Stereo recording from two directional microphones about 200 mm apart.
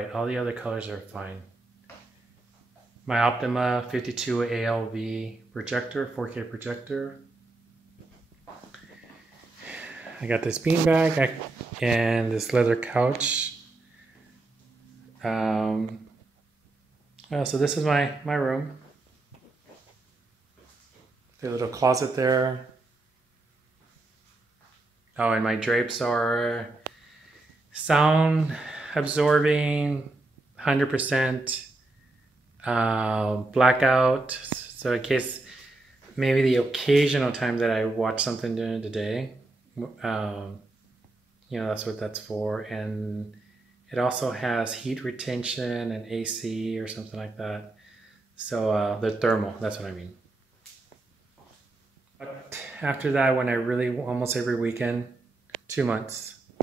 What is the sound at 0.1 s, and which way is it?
Speech, centre (ahead or behind).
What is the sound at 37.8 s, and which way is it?
Speech, centre (ahead or behind).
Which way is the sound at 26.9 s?
20° left (ahead or behind).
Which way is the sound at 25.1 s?
5° right (ahead or behind).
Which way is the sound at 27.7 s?
5° right (ahead or behind).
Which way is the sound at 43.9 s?
Centre (ahead or behind).